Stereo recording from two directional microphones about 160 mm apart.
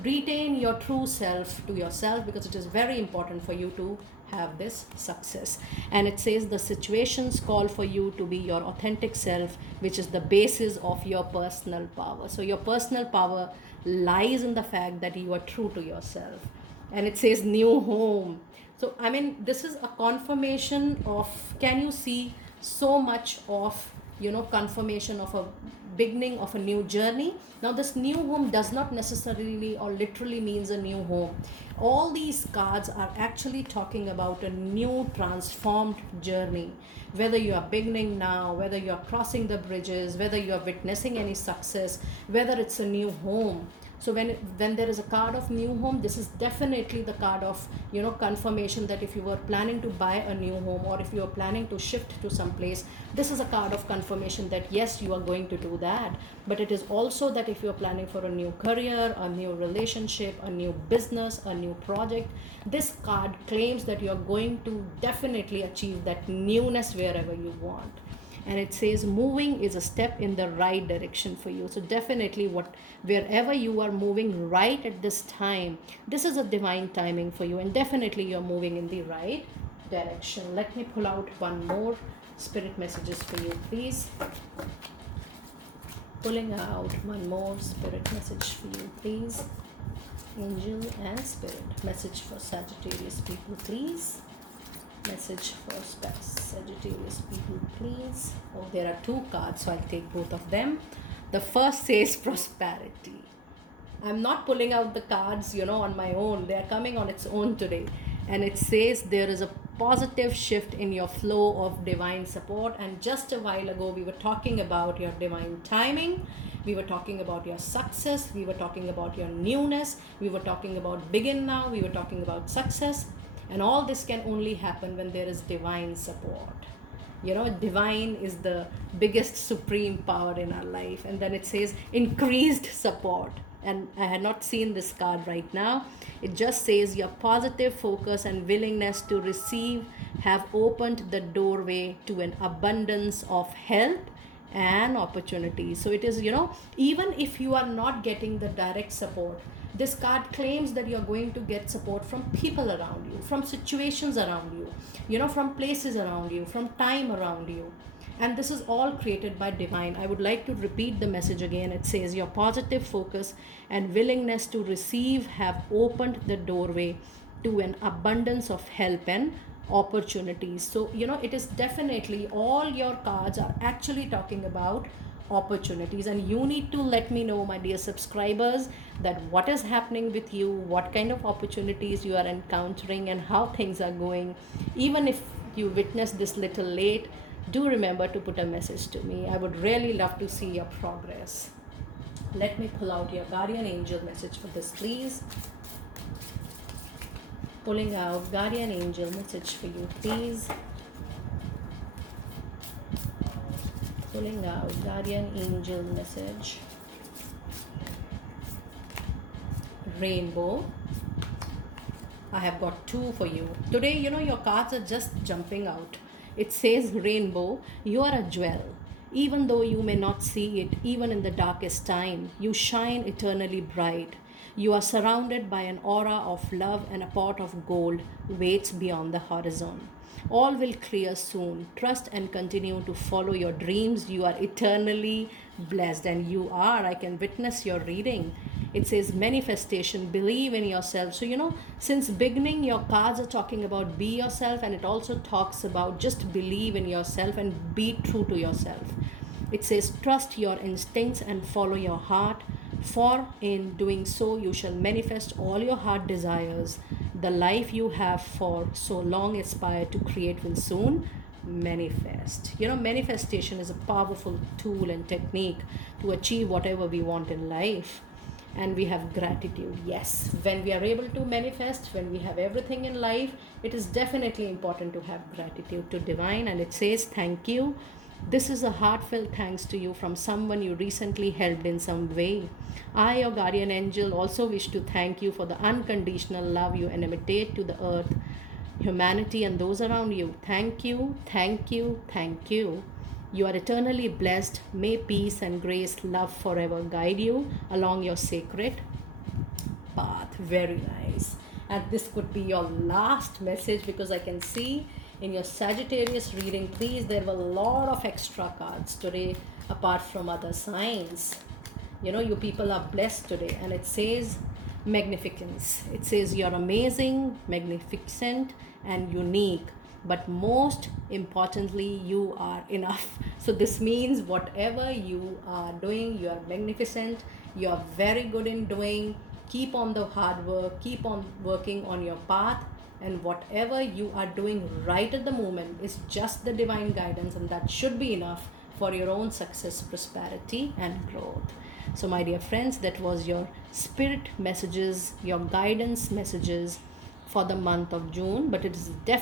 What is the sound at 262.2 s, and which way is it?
A woman's voice, 50° right (ahead or behind).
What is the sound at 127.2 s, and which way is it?
A woman's voice, 45° right (ahead or behind).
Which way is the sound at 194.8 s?
45° right (ahead or behind).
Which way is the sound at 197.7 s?
45° right (ahead or behind).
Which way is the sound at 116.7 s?
50° right (ahead or behind).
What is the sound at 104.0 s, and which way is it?
A woman's voice, 45° right (ahead or behind).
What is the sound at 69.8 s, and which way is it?
Speech, 50° right (ahead or behind).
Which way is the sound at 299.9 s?
55° right (ahead or behind).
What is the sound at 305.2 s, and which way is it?
A woman's voice, 40° right (ahead or behind).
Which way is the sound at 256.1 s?
50° right (ahead or behind).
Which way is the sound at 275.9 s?
50° right (ahead or behind).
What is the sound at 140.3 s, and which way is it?
Speech, 50° right (ahead or behind).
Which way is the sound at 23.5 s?
50° right (ahead or behind).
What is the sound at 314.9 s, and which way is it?
Speech, 55° right (ahead or behind).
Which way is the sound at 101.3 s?
55° right (ahead or behind).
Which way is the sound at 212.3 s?
55° right (ahead or behind).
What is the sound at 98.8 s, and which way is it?
A woman's voice, 50° right (ahead or behind).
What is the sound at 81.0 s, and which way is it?
Speech, 50° right (ahead or behind).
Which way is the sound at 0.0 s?
50° right (ahead or behind).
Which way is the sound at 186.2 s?
40° right (ahead or behind).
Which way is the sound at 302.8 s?
50° right (ahead or behind).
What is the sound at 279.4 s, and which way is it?
Speech, 50° right (ahead or behind).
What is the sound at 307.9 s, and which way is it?
A woman's voice, 45° right (ahead or behind).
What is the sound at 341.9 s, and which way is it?
A woman's voice, 50° right (ahead or behind).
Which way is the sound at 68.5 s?
50° right (ahead or behind).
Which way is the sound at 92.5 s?
40° right (ahead or behind).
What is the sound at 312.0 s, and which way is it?
Speech, 40° right (ahead or behind).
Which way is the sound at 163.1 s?
45° right (ahead or behind).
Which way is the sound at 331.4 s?
50° right (ahead or behind).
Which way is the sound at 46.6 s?
45° right (ahead or behind).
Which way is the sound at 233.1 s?
50° right (ahead or behind).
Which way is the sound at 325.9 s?
45° right (ahead or behind).